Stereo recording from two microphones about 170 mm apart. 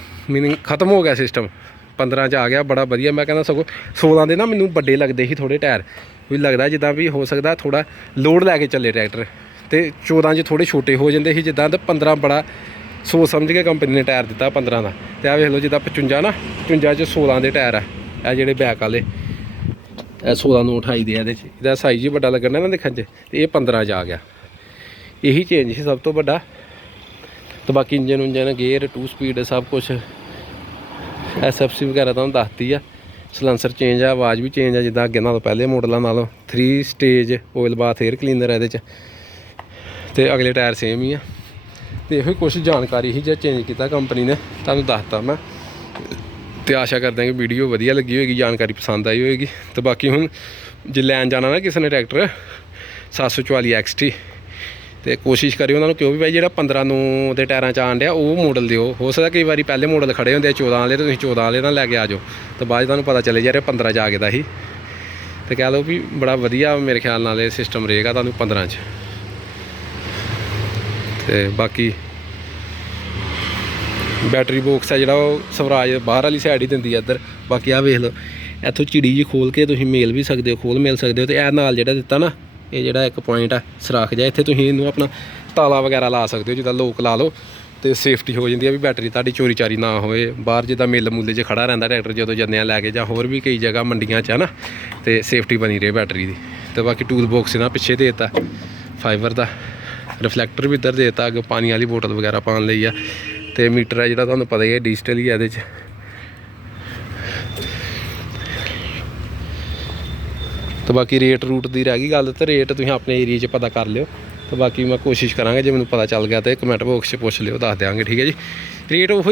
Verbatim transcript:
Meaning ਖਤਮ ਹੋ ਗਿਆ ਸਿਸਟਮ, ਪੰਦਰਾਂ 'ਚ ਆ ਗਿਆ, ਬੜਾ ਵਧੀਆ। ਮੈਂ ਕਹਿੰਦਾ ਸਗੋਂ ਸੋਲਾਂ ਦੇ ਨਾ ਮੈਨੂੰ ਵੱਡੇ ਲੱਗਦੇ ਸੀ ਥੋੜ੍ਹੇ ਟਾਇਰ, ਵੀ ਲੱਗਦਾ ਜਿੱਦਾਂ ਵੀ ਹੋ ਸਕਦਾ ਥੋੜ੍ਹਾ ਲੋਡ ਲੈ ਕੇ ਚੱਲੇ ਟਰੈਕਟਰ, ਅਤੇ ਚੌਦਾਂ 'ਚ ਥੋੜ੍ਹੇ ਛੋਟੇ ਹੋ ਜਾਂਦੇ ਸੀ ਜਿੱਦਾਂ, ਅਤੇ ਪੰਦਰਾਂ ਬੜਾ ਸੋਚ ਸਮਝ ਕੇ ਕੰਪਨੀ ਨੇ ਟਾਇਰ ਦਿੱਤਾ ਪੰਦਰਾਂ ਦਾ। ਅਤੇ ਆਹ ਵੇਖ ਲਓ ਜਿੱਦਾਂ ਪਚਵੰਜਾ ਨਾ ਪਚਵੰਜਾ 'ਚ ਸੋਲਾਂ ਦੇ ਟਾਇਰ ਆ, ਇਹ ਜਿਹੜੇ ਬੈਕ ਵਾਲੇ ਇਹ ਸੋਲਾਂ ਨੂੰ ਅਠਾਈ ਦੇ ਇਹਦੇ 'ਚ, ਇਹਦਾ ਸਾਈਜ਼ ਹੀ ਵੱਡਾ ਲੱਗਣਾ ਨਾ ਦੇਖਣ 'ਚ, ਅਤੇ ਇਹ ਪੰਦਰਾਂ 'ਚ ਆ ਗਿਆ। ਇਹੀ ਚੇਂਜ ਸੀ ਸਭ ਤੋਂ ਵੱਡਾ। ਅਤੇ ਬਾਕੀ ਇੰਜਨ ਉਂਜਨ ਗੇਅਰ ਟੂ ਸਪੀਡ ਸਭ ਕੁਛ ਐਸ ਐਫ ਸੀ ਵਗੈਰਾ ਤੁਹਾਨੂੰ ਦੱਸਦੀ ਆ। ਸਲੈਂਸਰ ਚੇਂਜ ਆ, ਆਵਾਜ਼ ਵੀ ਚੇਂਜ ਆ ਜਿੱਦਾਂ ਅੱਗੇ ਨਾਲੋਂ ਪਹਿਲੇ ਮਾਡਲਾਂ ਨਾਲੋਂ। Three stage oil bath air cleaner ਇਹਦੇ 'ਚ, ਅਤੇ ਅਗਲੇ ਟਾਇਰ ਸੇਮ ਹੀ ਆ। ਅਤੇ ਇਹੋ ਹੀ ਕੁਛ ਜਾਣਕਾਰੀ ਸੀ ਜੇ ਚੇਂਜ ਕੀਤਾ ਕੰਪਨੀ ਨੇ, ਤੁਹਾਨੂੰ ਦੱਸਤਾ ਮੈਂ। ਅਤੇ ਆਸ਼ਾ ਕਰਦਾ ਕਿ ਵੀਡੀਓ ਵਧੀਆ ਲੱਗੀ ਹੋਏਗੀ, ਜਾਣਕਾਰੀ ਪਸੰਦ ਆਈ ਹੋਏਗੀ। ਅਤੇ ਬਾਕੀ ਹੁਣ ਜੇ ਲੈਣ ਜਾਣਾ ਨਾ ਕਿਸੇ ਨੇ ਟਰੈਕਟਰ ਸੱਤ ਸੌ ਚੁਤਾਲੀ ਐਕਸ ਟੀ, ਅਤੇ ਕੋਸ਼ਿਸ਼ ਕਰਿਓ ਉਹਨਾਂ ਨੂੰ ਕਿਉਂ ਵੀ ਭਾਈ ਜਿਹੜਾ ਪੰਦਰਾਂ ਨੂੰ ਦੇ ਟਾਇਰਾਂ 'ਚ ਆਉਣ ਡਿਆ ਉਹ ਮਾਡਲ ਦਿਓ। ਹੋ ਸਕਦਾ ਕਈ ਵਾਰੀ ਪਹਿਲੇ ਮਾਡਲ ਖੜ੍ਹੇ ਹੁੰਦੇ ਆ ਚੌਦਾਂ ਵਾਲੇ, ਅਤੇ ਤੁਸੀਂ ਚੌਦਾਂ ਵਾਲੇ ਨਾਲ ਲੈ ਕੇ ਆ ਜਾਓ, ਅਤੇ ਬਾਅਦ ਤੁਹਾਨੂੰ ਪਤਾ ਚੱਲੇ ਜਾ ਰਿਹਾ ਪੰਦਰਾਂ 'ਚ ਆ ਗਿਆ ਦਾ ਸੀ। ਅਤੇ ਕਹਿ ਲਓ ਵੀ ਬੜਾ ਵਧੀਆ ਮੇਰੇ ਖਿਆਲ ਨਾਲ ਇਹ ਸਿਸਟਮ ਰਹੇਗਾ ਤੁਹਾਨੂੰ ਪੰਦਰਾਂ 'ਚ। ਅਤੇ ਬਾਕੀ ਬੈਟਰੀ ਬੋਕਸ ਹੈ ਜਿਹੜਾ ਉਹ ਸਵਰਾਜ ਬਾਹਰ ਵਾਲੀ ਸਾਈਡ ਹੀ ਦਿੰਦੀ ਹੈ ਇੱਧਰ। ਬਾਕੀ ਆਹ ਵੇਖ ਲਓ ਇੱਥੋਂ ਚਿੜੀ ਜੀ ਖੋਲ੍ਹ ਕੇ ਤੁਸੀਂ ਮੇਲ ਵੀ ਸਕਦੇ ਹੋ, ਖੋਲ੍ਹ ਮੇਲ ਸਕਦੇ ਹੋ। ਅਤੇ ਇਹ ਨਾਲ ਜਿਹੜਾ ਦਿੱਤਾ ਨਾ, ਇਹ ਜਿਹੜਾ ਇੱਕ ਪੁਆਇੰਟ ਆ ਸਰਾਖ ਜਿਹਾ, ਇੱਥੇ ਤੁਸੀਂ ਇਹਨੂੰ ਆਪਣਾ ਤਾਲਾ ਵਗੈਰਾ ਲਾ ਸਕਦੇ ਹੋ, ਜਿੱਦਾਂ ਲੋਕ ਲਾ ਲਓ, ਅਤੇ ਸੇਫਟੀ ਹੋ ਜਾਂਦੀ ਆ ਵੀ ਬੈਟਰੀ ਤੁਹਾਡੀ ਚੋਰੀ ਚਾਰੀ ਨਾ ਹੋਵੇ। ਬਾਹਰ ਜਿੱਦਾਂ ਮਿੱਲ ਮੁੱਲੇ 'ਚ ਖੜ੍ਹਾ ਰਹਿੰਦਾ ਟਰੈਕਟਰ ਜਦੋਂ ਜਾਂਦੇ ਆ ਲੈ ਕੇ, ਜਾਂ ਹੋਰ ਵੀ ਕਈ ਜਗ੍ਹਾ ਮੰਡੀਆਂ 'ਚ ਹੈ ਨਾ, ਅਤੇ ਸੇਫਟੀ ਬਣੀ ਰਹੇ ਬੈਟਰੀ ਦੀ। ਅਤੇ ਬਾਕੀ ਟੂਲ ਬੋਕਸ ਇਹਨਾਂ ਪਿੱਛੇ ਦੇ ਦਿੱਤਾ ਫਾਈਬਰ ਦਾ, ਰਿਫਲੈਕਟਰ ਵੀ ਇੱਧਰ ਦੇ ਦਿੱਤਾ, ਅੱਗੇ ਪਾਣੀ ਵਾਲੀ ਬੋਟਲ ਵਗੈਰਾ ਪਾਉਣ ਲਈ ਆ। ਅਤੇ ਮੀਟਰ ਹੈ ਜਿਹੜਾ ਤੁਹਾਨੂੰ ਪਤਾ ਹੀ ਹੈ ਡਿਜੀਟਲ ਹੀ ਹੈ ਇਹਦੇ 'ਚ। ਅਤੇ ਬਾਕੀ ਰੇਟ ਰੂਟ ਦੀ ਰਹਿ ਗਈ ਗੱਲ, ਤਾਂ ਰੇਟ ਤੁਸੀਂ ਆਪਣੇ ਏਰੀਏ 'ਚ ਪਤਾ ਕਰ ਲਿਓ। ਅਤੇ ਬਾਕੀ ਮੈਂ ਕੋਸ਼ਿਸ਼ ਕਰਾਂਗਾ ਜੇ ਮੈਨੂੰ ਪਤਾ ਚੱਲ ਗਿਆ ਤਾਂ ਕਮੈਂਟ ਬਾਕਸ 'ਚ ਪੁੱਛ ਲਿਓ, ਦੱਸ ਦਿਆਂਗੇ। ਠੀਕ ਹੈ ਜੀ, ਰੇਟ ਉਹ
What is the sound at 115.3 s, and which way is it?
Speech, 15° left (ahead or behind).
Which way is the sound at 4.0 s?
20° left (ahead or behind).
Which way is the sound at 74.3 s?
10° left (ahead or behind).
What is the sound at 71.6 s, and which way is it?
Speech, 10° left (ahead or behind).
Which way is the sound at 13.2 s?
15° left (ahead or behind).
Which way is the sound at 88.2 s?
10° left (ahead or behind).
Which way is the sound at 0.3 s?
30° left (ahead or behind).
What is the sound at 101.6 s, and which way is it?
Speech, 15° left (ahead or behind).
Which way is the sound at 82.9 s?
Centre (ahead or behind).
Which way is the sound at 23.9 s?
5° left (ahead or behind).